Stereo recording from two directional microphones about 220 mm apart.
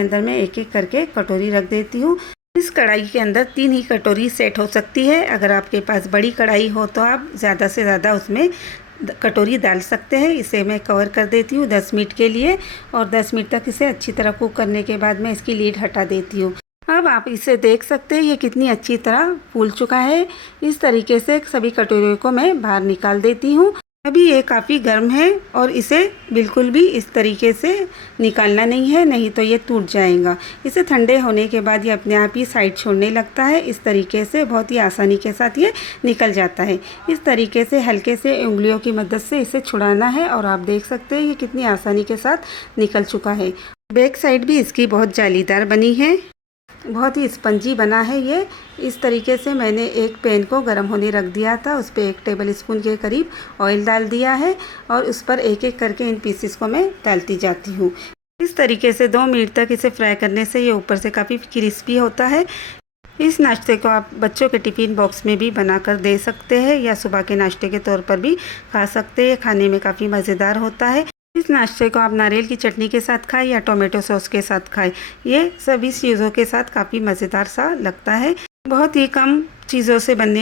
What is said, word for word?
अंदर मैं एक एक करके कटोरी रख देती हूँ। इस कढ़ाई के अंदर तीन ही कटोरी सेट हो सकती है। अगर आपके पास बड़ी कढ़ाई हो तो आप ज़्यादा से ज़्यादा उसमें कटोरी डाल सकते हैं। इसे मैं कवर कर देती हूँ दस मिनट के लिए और दस मिनट तक इसे अच्छी तरह कुक करने के बाद मैं इसकी लीड हटा देती हूँ। अब आप इसे देख सकते हैं ये कितनी अच्छी तरह फूल चुका है। इस तरीके से सभी कटोरियों को मैं बाहर निकाल देती हूँ। अभी ये काफ़ी गर्म है और इसे बिल्कुल भी इस तरीके से निकालना नहीं है, नहीं तो ये टूट जाएगा। इसे ठंडे होने के बाद ये अपने आप ही साइड छोड़ने लगता है। इस तरीके से बहुत ही आसानी के साथ ये निकल जाता है। इस तरीके से हल्के से उंगलियों की मदद से इसे छुड़ाना है और आप देख सकते हैं ये कितनी आसानी के साथ निकल चुका है। बैक साइड भी इसकी बहुत जालीदार बनी है, बहुत ही स्पंजी बना है ये। इस तरीके से मैंने एक पैन को गर्म होने रख दिया था, उस पर एक टेबल स्पून के करीब ऑयल डाल दिया है और उस पर एक एक करके इन पीसेस को मैं डालती जाती हूँ। इस तरीके से दो मिनट तक इसे फ्राई करने से ये ऊपर से काफ़ी क्रिस्पी होता है। इस नाश्ते को आप बच्चों के टिफ़िन बॉक्स में भी बनाकर दे सकते हैं या सुबह के नाश्ते के तौर पर भी खा सकते हैं। खाने में काफ़ी मज़ेदार होता है। इस नाश्ते को आप नारियल की चटनी के साथ खाएं या टोमेटो सॉस के साथ खाएं। ये सभी चीज़ों के साथ काफ़ी मज़ेदार सा लगता है। बहुत ही कम चीज़ों से बनने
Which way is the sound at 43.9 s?
40° left (ahead or behind).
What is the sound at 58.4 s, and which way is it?
Speech, 35° left (ahead or behind).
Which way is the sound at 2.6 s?
35° left (ahead or behind).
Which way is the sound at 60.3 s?
35° left (ahead or behind).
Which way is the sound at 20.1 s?
25° left (ahead or behind).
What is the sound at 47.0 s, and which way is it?
Speech, 15° left (ahead or behind).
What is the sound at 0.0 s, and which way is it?
A woman's voice, 20° left (ahead or behind).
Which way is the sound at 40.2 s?
20° left (ahead or behind).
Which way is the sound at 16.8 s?
40° left (ahead or behind).